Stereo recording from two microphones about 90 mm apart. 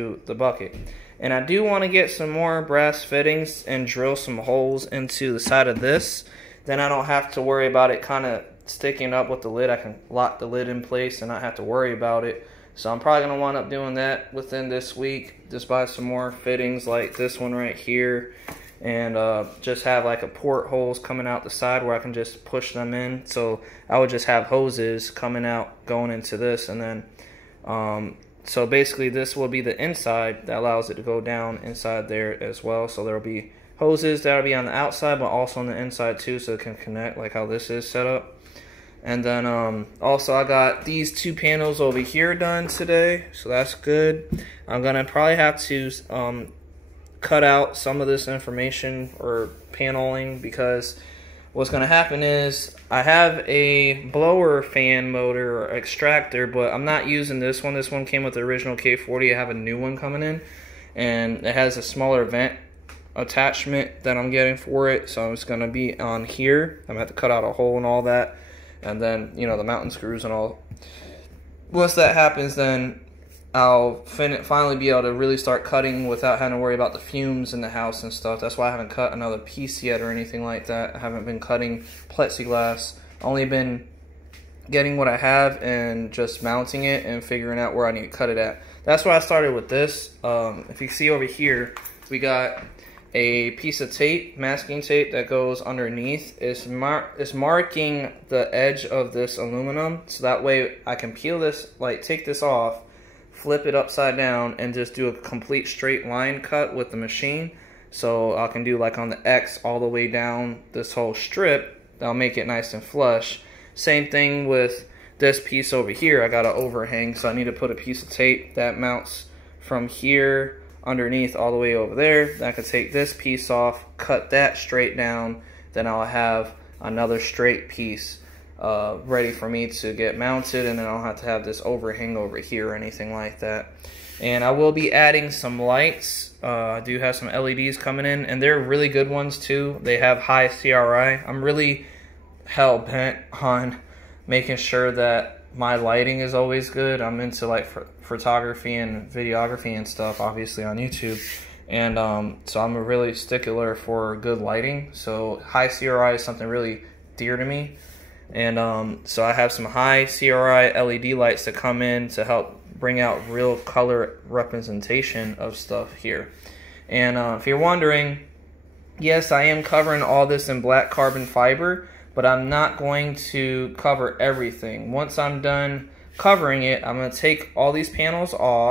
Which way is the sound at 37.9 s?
5° left (ahead or behind).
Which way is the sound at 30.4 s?
20° left (ahead or behind).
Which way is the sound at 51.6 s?
90° left.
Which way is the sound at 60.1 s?
20° right (ahead or behind).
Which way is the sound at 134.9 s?
45° left (ahead or behind).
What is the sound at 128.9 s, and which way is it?
Speech, 40° left (ahead or behind).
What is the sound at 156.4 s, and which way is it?
Speech, 35° left (ahead or behind).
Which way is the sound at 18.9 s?
30° left (ahead or behind).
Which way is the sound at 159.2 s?
25° left (ahead or behind).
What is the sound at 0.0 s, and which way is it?
Speech, 15° left (ahead or behind).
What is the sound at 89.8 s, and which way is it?
Speech, 85° left.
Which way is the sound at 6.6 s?
30° left (ahead or behind).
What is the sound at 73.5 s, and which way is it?
Speech, 90° left.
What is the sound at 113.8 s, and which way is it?
Speech, 30° left (ahead or behind).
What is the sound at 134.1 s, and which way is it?
Speech, 80° left.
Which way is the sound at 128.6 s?
55° left (ahead or behind).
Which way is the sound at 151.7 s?
85° left.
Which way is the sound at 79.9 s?
45° left (ahead or behind).